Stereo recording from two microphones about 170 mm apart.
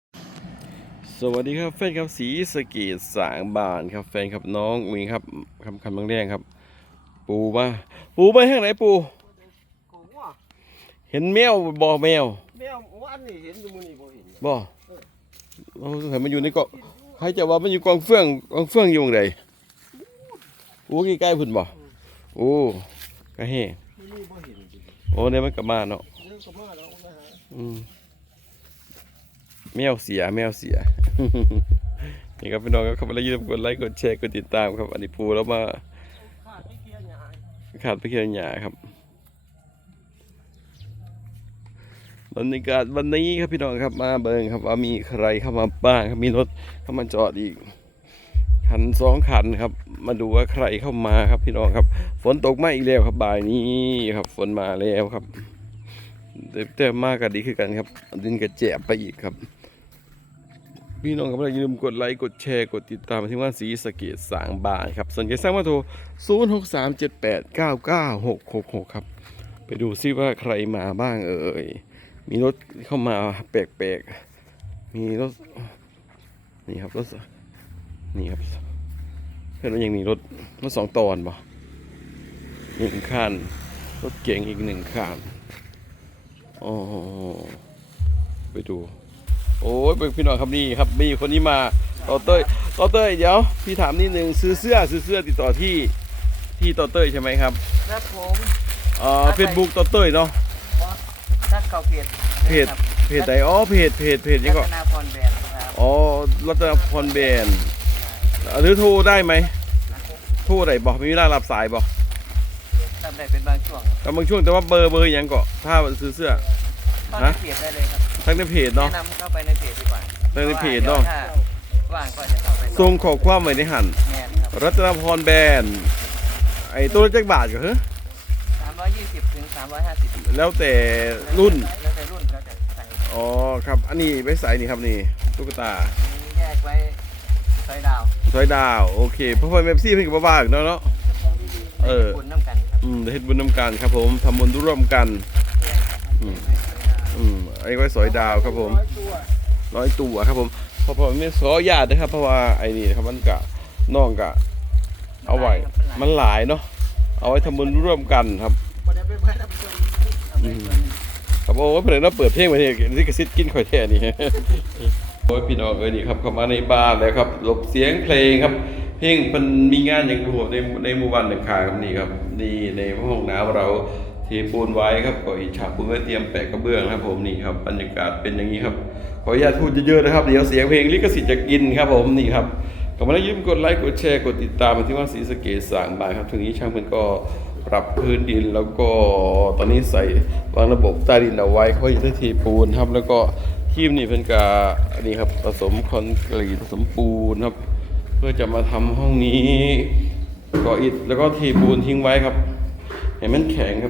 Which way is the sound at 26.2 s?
40° right (ahead or behind).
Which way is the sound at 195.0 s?
10° left (ahead or behind).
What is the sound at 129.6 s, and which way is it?
Speech, centre (ahead or behind).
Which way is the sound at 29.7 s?
10° left (ahead or behind).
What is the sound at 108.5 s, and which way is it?
Speech, 10° left (ahead or behind).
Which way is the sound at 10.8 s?
15° left (ahead or behind).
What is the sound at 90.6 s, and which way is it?
Speech, 10° left (ahead or behind).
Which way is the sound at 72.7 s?
5° left (ahead or behind).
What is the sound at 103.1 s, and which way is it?
Speech, 10° left (ahead or behind).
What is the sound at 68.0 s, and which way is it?
Speech, 15° left (ahead or behind).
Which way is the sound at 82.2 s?
90° left.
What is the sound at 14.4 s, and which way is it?
Speech, 15° left (ahead or behind).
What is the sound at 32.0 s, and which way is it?
Speech, 10° left (ahead or behind).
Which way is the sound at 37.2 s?
5° left (ahead or behind).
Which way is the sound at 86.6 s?
10° left (ahead or behind).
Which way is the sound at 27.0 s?
45° right (ahead or behind).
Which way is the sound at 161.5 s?
10° left (ahead or behind).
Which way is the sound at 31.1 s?
25° left (ahead or behind).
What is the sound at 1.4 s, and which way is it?
Speech, 10° left (ahead or behind).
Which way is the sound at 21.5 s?
15° left (ahead or behind).